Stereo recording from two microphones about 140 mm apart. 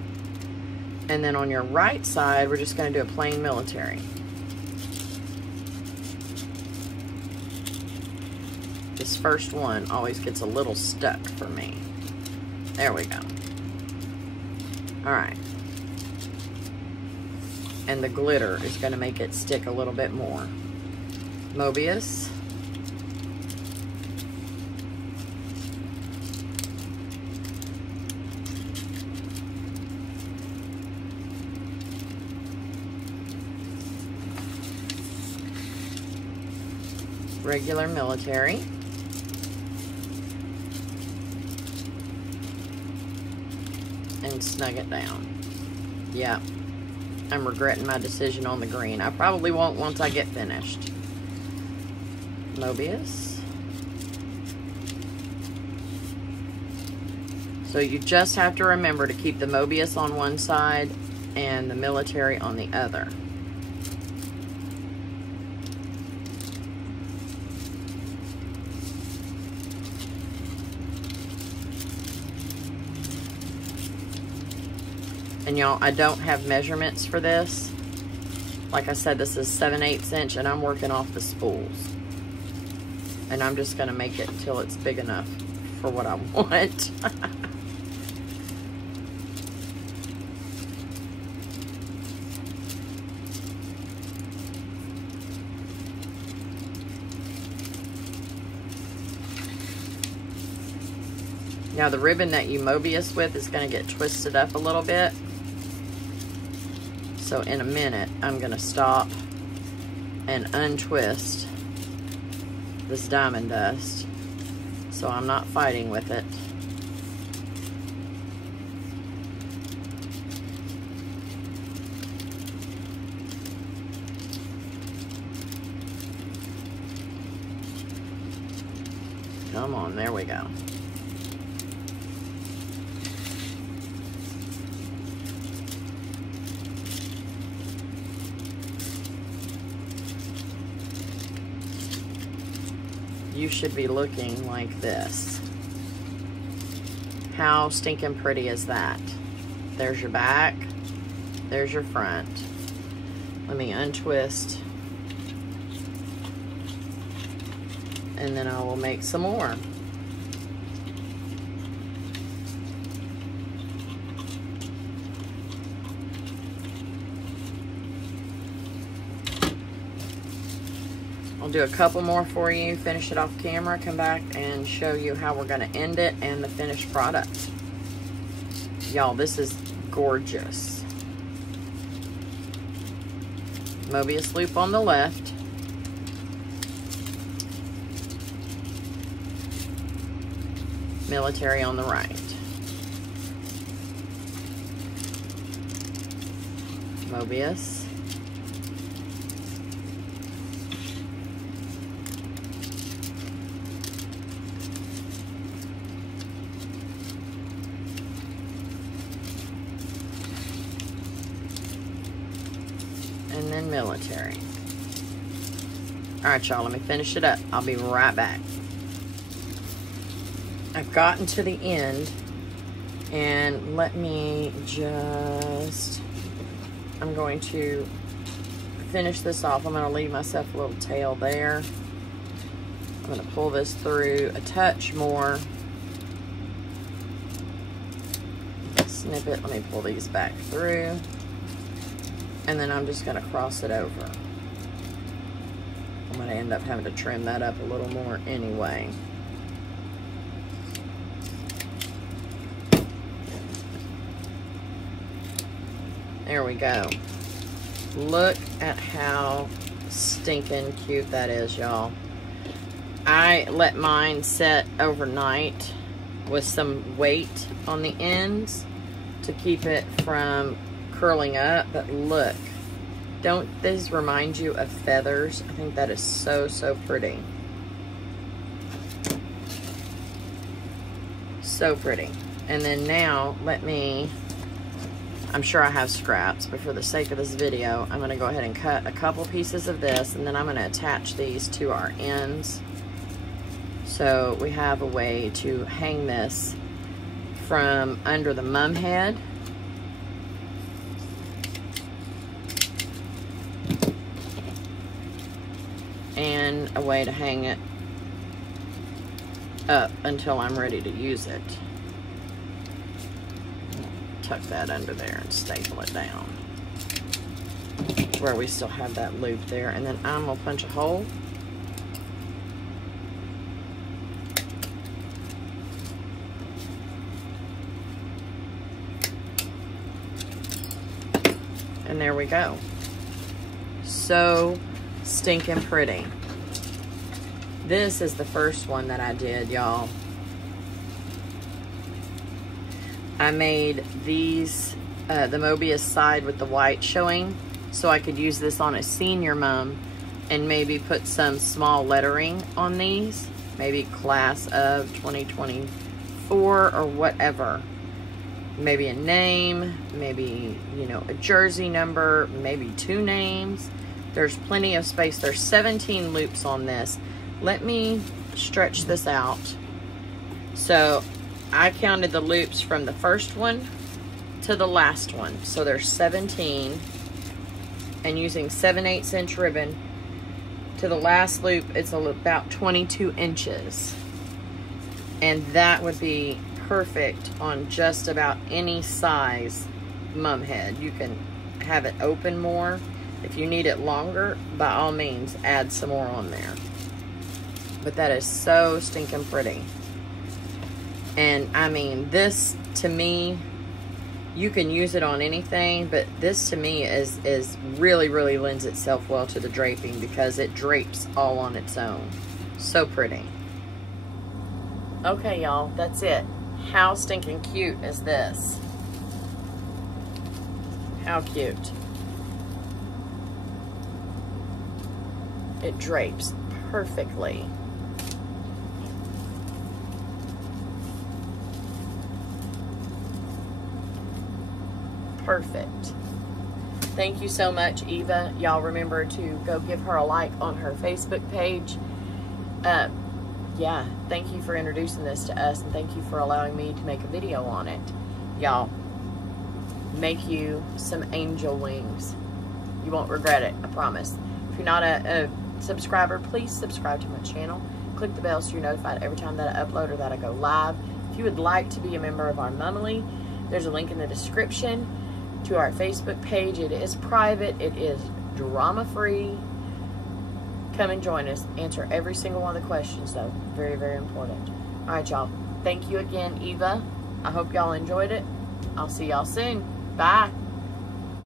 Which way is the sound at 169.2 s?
Centre (ahead or behind).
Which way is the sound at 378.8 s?
5° left (ahead or behind).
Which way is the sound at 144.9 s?
5° left (ahead or behind).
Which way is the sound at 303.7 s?
5° left (ahead or behind).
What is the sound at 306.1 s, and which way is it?
Speech, 15° right (ahead or behind).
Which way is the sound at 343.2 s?
30° right (ahead or behind).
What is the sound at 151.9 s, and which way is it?
Speech, 25° right (ahead or behind).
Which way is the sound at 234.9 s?
5° left (ahead or behind).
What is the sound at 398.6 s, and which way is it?
Speech, 5° left (ahead or behind).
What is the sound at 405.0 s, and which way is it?
Speech, 30° right (ahead or behind).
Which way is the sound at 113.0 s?
20° right (ahead or behind).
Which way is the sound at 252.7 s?
5° left (ahead or behind).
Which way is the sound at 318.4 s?
15° right (ahead or behind).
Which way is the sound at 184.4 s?
30° right (ahead or behind).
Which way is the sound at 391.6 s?
20° right (ahead or behind).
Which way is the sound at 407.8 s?
25° right (ahead or behind).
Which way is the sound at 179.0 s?
5° left (ahead or behind).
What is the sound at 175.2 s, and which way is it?
Speech, 20° right (ahead or behind).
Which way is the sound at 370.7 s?
15° right (ahead or behind).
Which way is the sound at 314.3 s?
20° right (ahead or behind).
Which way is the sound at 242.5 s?
5° left (ahead or behind).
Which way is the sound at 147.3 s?
30° right (ahead or behind).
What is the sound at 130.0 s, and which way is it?
Speech, 20° right (ahead or behind).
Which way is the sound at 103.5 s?
30° right (ahead or behind).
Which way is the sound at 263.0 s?
15° right (ahead or behind).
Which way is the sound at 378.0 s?
15° right (ahead or behind).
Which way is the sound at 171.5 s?
15° right (ahead or behind).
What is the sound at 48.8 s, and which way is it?
Speech, 30° right (ahead or behind).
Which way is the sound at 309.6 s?
15° right (ahead or behind).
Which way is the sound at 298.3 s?
5° left (ahead or behind).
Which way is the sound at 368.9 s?
20° right (ahead or behind).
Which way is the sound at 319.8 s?
5° left (ahead or behind).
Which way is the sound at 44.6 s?
20° right (ahead or behind).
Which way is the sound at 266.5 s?
15° right (ahead or behind).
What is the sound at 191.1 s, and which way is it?
Speech, 20° right (ahead or behind).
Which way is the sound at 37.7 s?
20° right (ahead or behind).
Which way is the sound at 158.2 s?
5° left (ahead or behind).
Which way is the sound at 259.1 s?
5° left (ahead or behind).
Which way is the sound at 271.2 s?
30° right (ahead or behind).